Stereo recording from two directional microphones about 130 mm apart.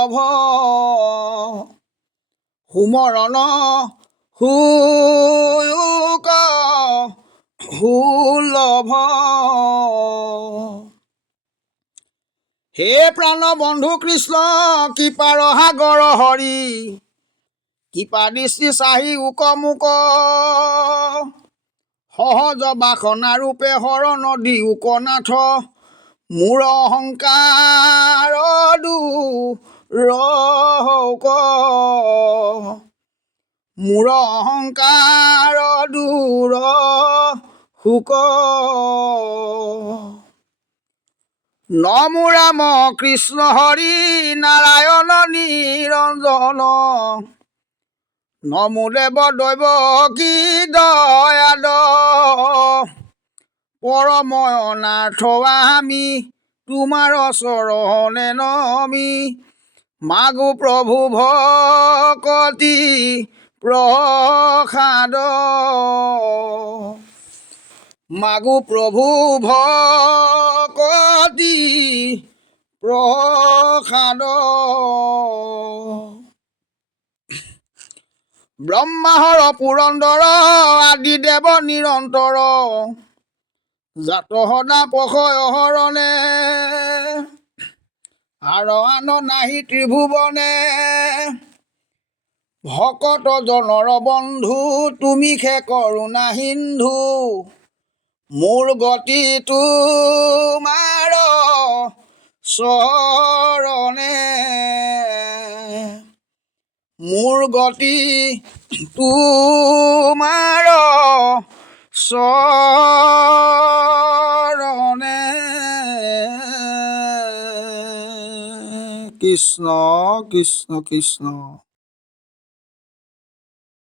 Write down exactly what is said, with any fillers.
সুমৰণ সুয়োগ সুলভ। হে প্ৰাণ বন্ধু কৃষ্ণ কৃপাৰ সাগৰ হৰি, কৃপা দৃষ্টি চাহি উক মুক, সহজ বাসনা ৰূপে শৰণ দি উকনাথ, মোৰ অহংকাৰ দূৰ হওক, মোৰ অহংকাৰ দূৰ হুক। নমো ৰাম কৃষ্ণ হৰি নাৰায়ণ নিৰঞ্জন, নমো দেৱ দৈৱ কি দয়াদ, পৰমনাথ আমি তোমাৰ চৰণে নমি, মাগো প্ৰভু ভকতি প্ৰসাদ, মাগো প্ৰভু ভকতি প্ৰসাদ। ব্ৰহ্মাহৰ পুৰন্দৰ আদি দেৱ নিৰন্তৰ, জাত সদা পশয় হৰণে, আৰু আন নাহি ত্ৰিভুৱনে, ভকত জনৰ বন্ধু তুমি খে কৰোণা সিন্ধু, মোৰ গতি তোমাৰ চৰণে, মোৰ গতি তোমাৰ চৰণে। কৃষ্ণ কৃষ্ণ কৃষ্ণ।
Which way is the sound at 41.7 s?
15° left (ahead or behind).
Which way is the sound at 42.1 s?
15° left (ahead or behind).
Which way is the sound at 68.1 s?
55° left (ahead or behind).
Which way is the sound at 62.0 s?
25° left (ahead or behind).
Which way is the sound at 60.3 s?
20° left (ahead or behind).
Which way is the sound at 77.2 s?
45° left (ahead or behind).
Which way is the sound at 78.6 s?
35° left (ahead or behind).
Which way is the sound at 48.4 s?
25° left (ahead or behind).